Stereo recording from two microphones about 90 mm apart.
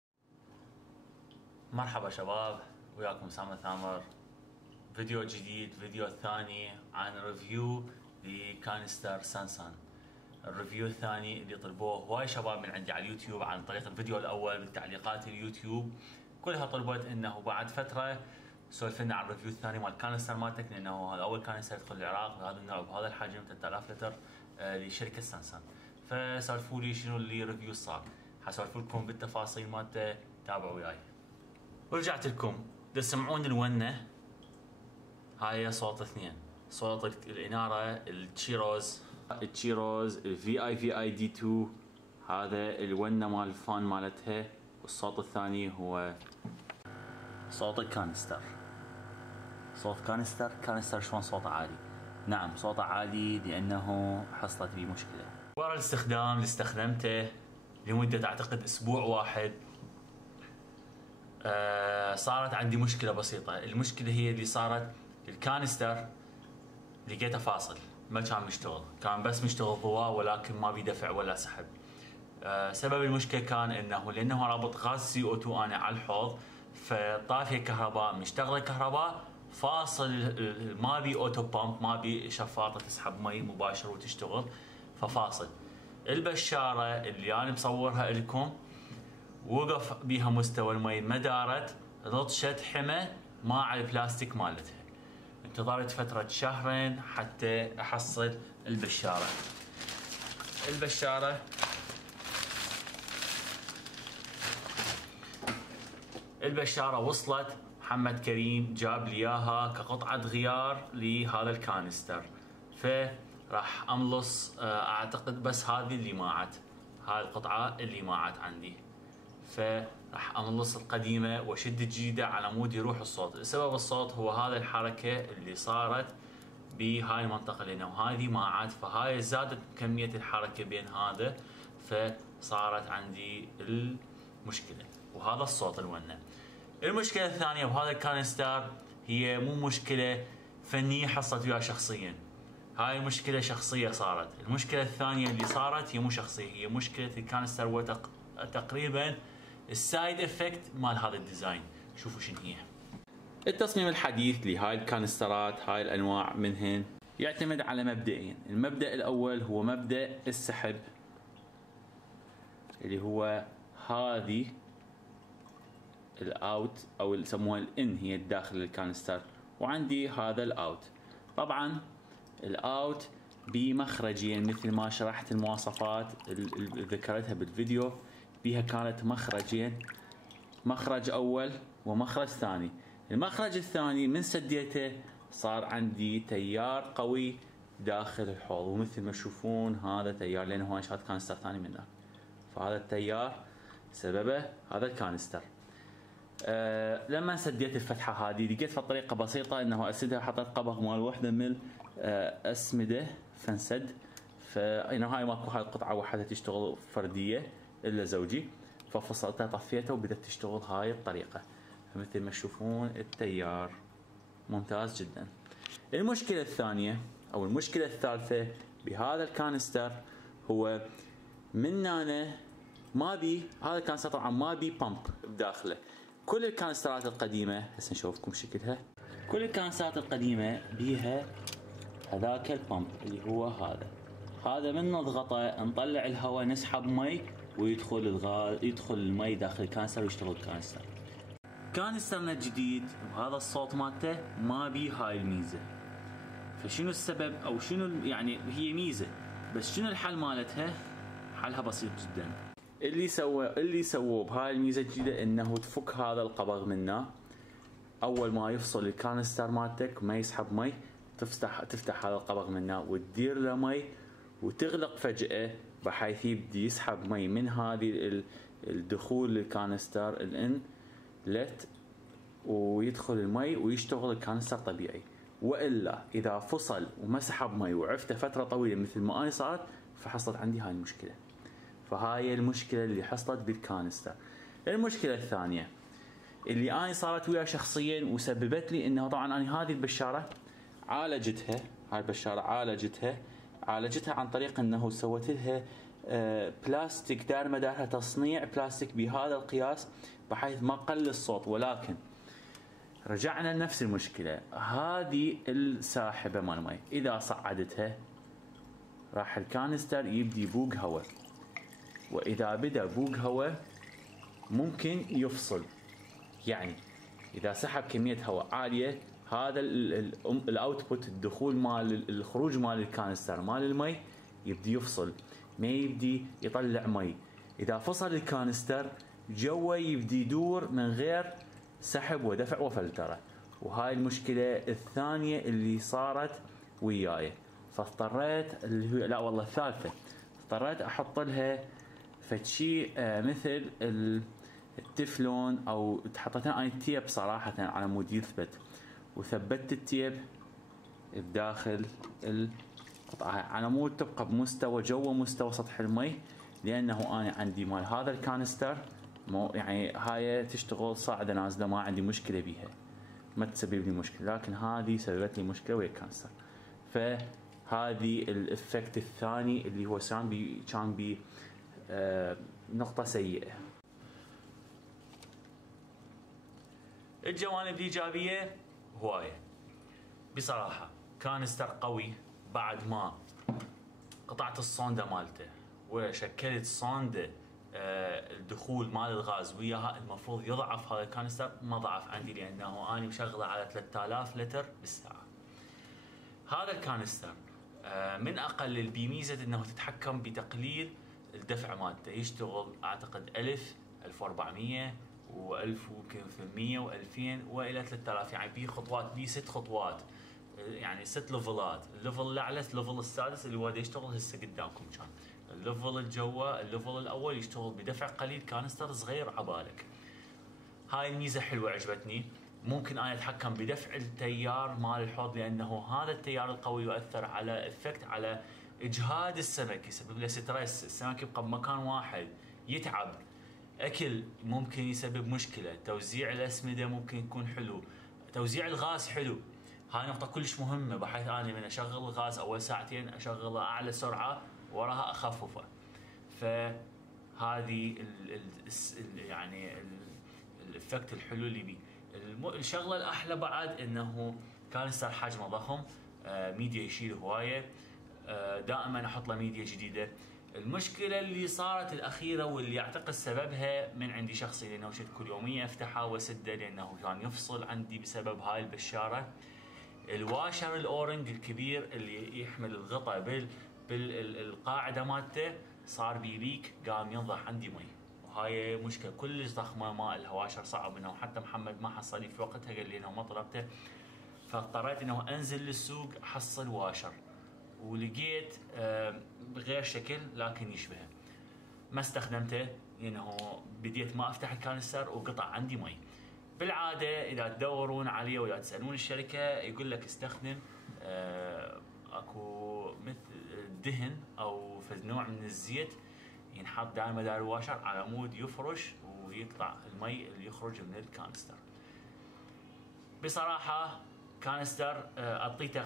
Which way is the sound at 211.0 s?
10° left (ahead or behind).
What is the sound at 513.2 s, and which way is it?
Speech, 10° right (ahead or behind).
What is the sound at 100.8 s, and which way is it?
Speech, 10° right (ahead or behind).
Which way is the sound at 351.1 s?
20° left (ahead or behind).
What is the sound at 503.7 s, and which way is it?
Speech, 10° right (ahead or behind).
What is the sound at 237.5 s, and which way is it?
Speech, 90° left.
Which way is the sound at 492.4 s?
15° right (ahead or behind).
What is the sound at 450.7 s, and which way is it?
A man's voice, 10° right (ahead or behind).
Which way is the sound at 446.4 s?
15° right (ahead or behind).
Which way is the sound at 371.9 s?
20° left (ahead or behind).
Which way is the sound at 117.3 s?
5° right (ahead or behind).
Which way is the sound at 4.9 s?
10° right (ahead or behind).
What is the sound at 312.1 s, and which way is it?
Speech, 15° left (ahead or behind).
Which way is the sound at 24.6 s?
15° right (ahead or behind).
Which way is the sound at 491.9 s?
15° right (ahead or behind).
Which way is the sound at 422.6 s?
10° right (ahead or behind).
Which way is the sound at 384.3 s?
10° right (ahead or behind).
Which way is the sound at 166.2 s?
10° left (ahead or behind).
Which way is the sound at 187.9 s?
5° left (ahead or behind).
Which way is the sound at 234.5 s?
80° left.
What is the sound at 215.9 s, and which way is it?
Speech, 20° left (ahead or behind).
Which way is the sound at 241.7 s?
10° left (ahead or behind).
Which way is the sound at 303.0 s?
10° left (ahead or behind).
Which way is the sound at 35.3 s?
5° right (ahead or behind).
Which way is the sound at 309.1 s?
25° left (ahead or behind).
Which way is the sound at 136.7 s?
10° right (ahead or behind).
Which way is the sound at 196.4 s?
10° left (ahead or behind).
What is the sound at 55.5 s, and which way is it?
Speech, 10° right (ahead or behind).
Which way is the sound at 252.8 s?
20° left (ahead or behind).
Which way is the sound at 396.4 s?
15° right (ahead or behind).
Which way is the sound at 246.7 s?
5° left (ahead or behind).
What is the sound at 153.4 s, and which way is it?
Speech, centre (ahead or behind).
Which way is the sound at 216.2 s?
40° left (ahead or behind).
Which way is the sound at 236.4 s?
10° left (ahead or behind).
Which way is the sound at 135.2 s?
15° right (ahead or behind).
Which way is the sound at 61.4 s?
10° right (ahead or behind).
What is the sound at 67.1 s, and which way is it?
A man's voice, 5° right (ahead or behind).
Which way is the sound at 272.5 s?
25° left (ahead or behind).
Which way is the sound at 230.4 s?
Centre (ahead or behind).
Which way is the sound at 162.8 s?
10° left (ahead or behind).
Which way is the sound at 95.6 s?
15° right (ahead or behind).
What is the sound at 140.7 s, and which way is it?
Speech, 10° right (ahead or behind).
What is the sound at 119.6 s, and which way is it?
Speech, 10° right (ahead or behind).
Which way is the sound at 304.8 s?
25° left (ahead or behind).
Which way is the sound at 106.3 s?
15° right (ahead or behind).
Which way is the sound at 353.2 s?
20° left (ahead or behind).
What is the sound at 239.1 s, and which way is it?
Speech, 15° left (ahead or behind).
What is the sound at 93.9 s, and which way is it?
Speech, 5° right (ahead or behind).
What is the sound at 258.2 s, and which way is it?
Speech, 20° left (ahead or behind).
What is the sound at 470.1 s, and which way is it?
Speech, 10° right (ahead or behind).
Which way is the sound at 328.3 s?
25° left (ahead or behind).